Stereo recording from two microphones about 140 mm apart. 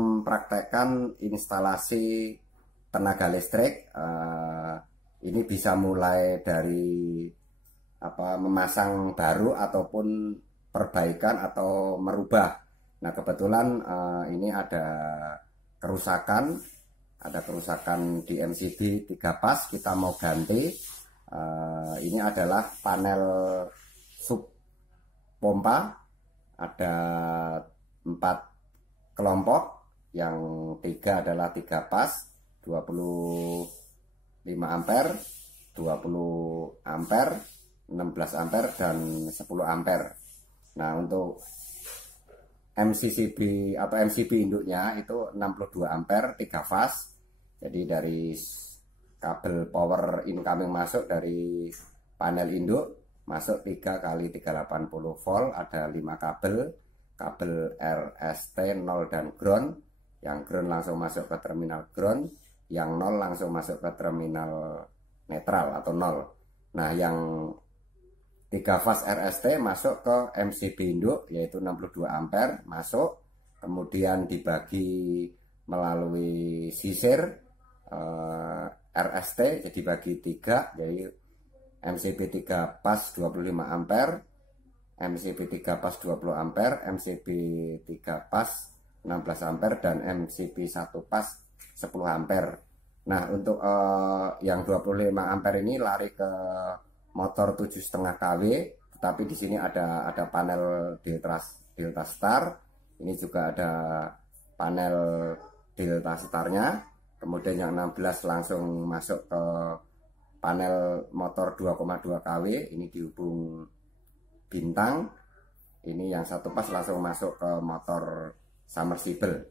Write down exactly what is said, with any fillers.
mempraktekkan instalasi tenaga listrik. Uh, ini bisa mulai dari apa memasang baru ataupun perbaikan atau merubah. Nah kebetulan uh, ini ada kerusakan, ada kerusakan di M C B tiga pas, kita mau ganti. Uh, ini adalah panel sub pompa, ada empat kelompok, yang tiga adalah tiga pas dua puluh lima ampere, dua puluh ampere, enam belas ampere, dan sepuluh ampere. Nah untuk M C C B atau M C B induknya itu enam puluh dua ampere tiga fase. Jadi dari kabel power incoming masuk dari panel induk masuk tiga kali tiga ratus delapan puluh volt, ada lima kabel, kabel R S T nol dan ground. Yang ground langsung masuk ke terminal ground, yang nol langsung masuk ke terminal netral atau nol. Nah yang tiga fase R S T masuk ke M C B induk yaitu enam puluh dua ampere masuk, kemudian dibagi melalui sisir eh, R S T jadi bagi tiga, jadi M C B tiga pas dua puluh lima ampere, M C B tiga pas dua puluh ampere, M C B tiga pas enam belas ampere, dan M C B satu pas sepuluh ampere. Nah untuk eh, yang dua puluh lima ampere ini lari ke motor tujuh koma lima kilowatt, tetapi di sini ada ada panel delta delta star. Ini juga ada panel delta starnya. Kemudian yang enam belas langsung masuk ke panel motor dua koma dua kilowatt, ini dihubung bintang. Ini yang satu pas langsung masuk ke motor submersible.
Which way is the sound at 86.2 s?
25° right (ahead or behind).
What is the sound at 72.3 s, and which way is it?
Speech, 30° right (ahead or behind).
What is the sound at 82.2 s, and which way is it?
Speech, 25° right (ahead or behind).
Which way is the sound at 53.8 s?
30° right (ahead or behind).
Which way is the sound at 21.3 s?
25° right (ahead or behind).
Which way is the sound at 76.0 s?
25° right (ahead or behind).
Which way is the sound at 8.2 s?
30° right (ahead or behind).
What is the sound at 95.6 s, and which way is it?
Speech, 25° right (ahead or behind).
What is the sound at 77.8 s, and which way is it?
Dog, 25° right (ahead or behind).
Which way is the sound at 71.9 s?
30° right (ahead or behind).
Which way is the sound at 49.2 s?
35° right (ahead or behind).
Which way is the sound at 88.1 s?
30° right (ahead or behind).